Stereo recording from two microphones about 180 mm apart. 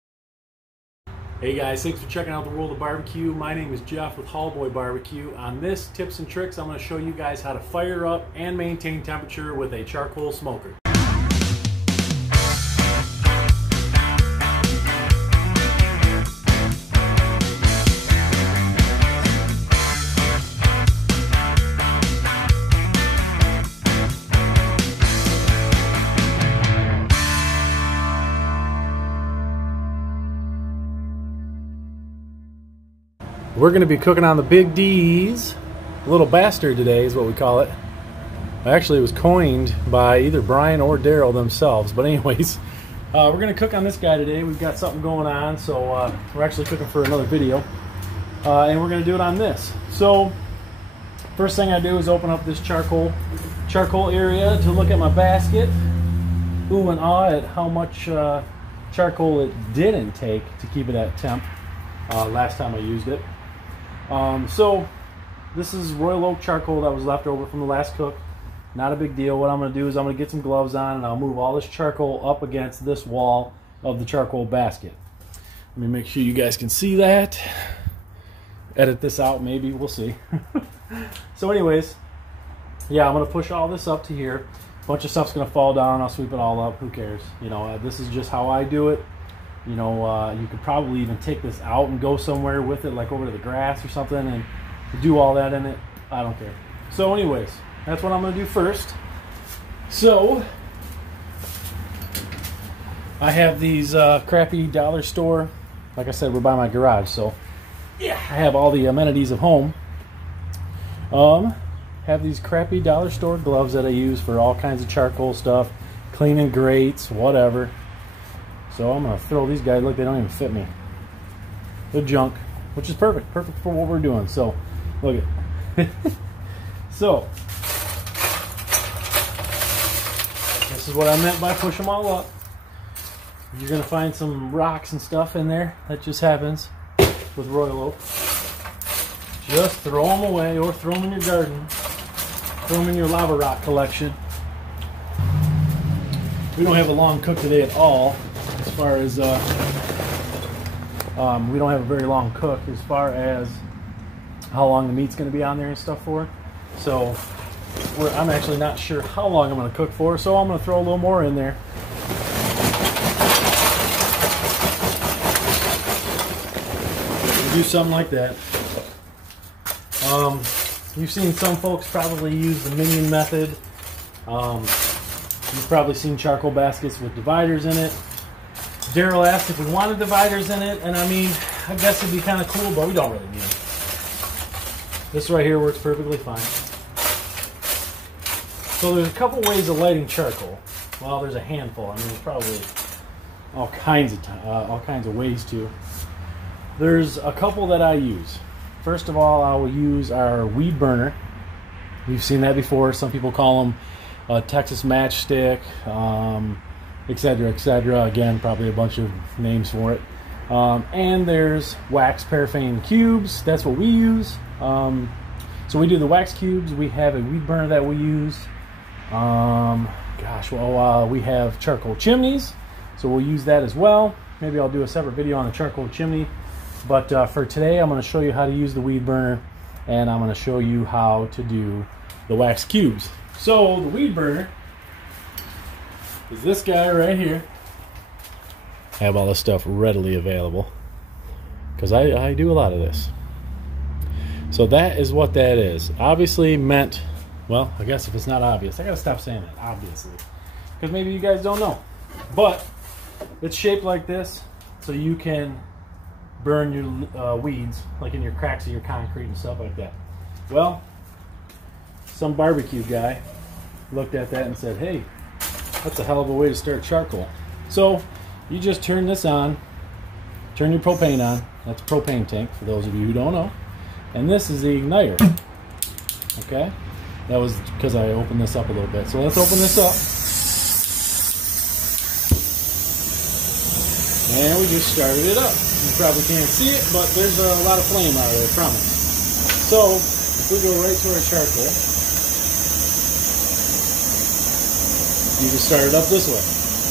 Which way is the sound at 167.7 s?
40° right (ahead or behind).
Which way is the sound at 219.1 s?
35° right (ahead or behind).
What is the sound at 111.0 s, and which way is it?
Speech, 20° right (ahead or behind).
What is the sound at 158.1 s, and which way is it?
Speech, 5° right (ahead or behind).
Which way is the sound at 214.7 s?
40° right (ahead or behind).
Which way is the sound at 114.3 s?
20° right (ahead or behind).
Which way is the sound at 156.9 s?
5° right (ahead or behind).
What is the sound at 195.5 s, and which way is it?
Speech, 20° right (ahead or behind).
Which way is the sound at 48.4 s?
5° right (ahead or behind).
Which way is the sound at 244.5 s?
35° right (ahead or behind).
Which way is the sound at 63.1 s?
15° right (ahead or behind).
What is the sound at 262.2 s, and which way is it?
Speech, 5° right (ahead or behind).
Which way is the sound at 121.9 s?
15° right (ahead or behind).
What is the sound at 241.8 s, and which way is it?
Speech, 35° right (ahead or behind).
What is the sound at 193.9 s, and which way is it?
Speech, 25° right (ahead or behind).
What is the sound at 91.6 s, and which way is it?
Speech, 10° right (ahead or behind).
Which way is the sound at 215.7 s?
25° right (ahead or behind).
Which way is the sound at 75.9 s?
25° right (ahead or behind).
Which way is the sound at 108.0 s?
Centre (ahead or behind).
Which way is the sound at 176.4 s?
20° right (ahead or behind).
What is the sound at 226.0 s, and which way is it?
Speech, 10° right (ahead or behind).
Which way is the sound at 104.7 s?
20° right (ahead or behind).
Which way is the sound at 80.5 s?
5° right (ahead or behind).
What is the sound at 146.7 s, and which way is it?
Speech, 60° right (ahead or behind).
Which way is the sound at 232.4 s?
25° right (ahead or behind).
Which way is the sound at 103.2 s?
70° right (ahead or behind).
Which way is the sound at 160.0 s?
20° right (ahead or behind).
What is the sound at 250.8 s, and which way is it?
Speech, 20° right (ahead or behind).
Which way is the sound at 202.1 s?
20° right (ahead or behind).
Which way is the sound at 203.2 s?
35° right (ahead or behind).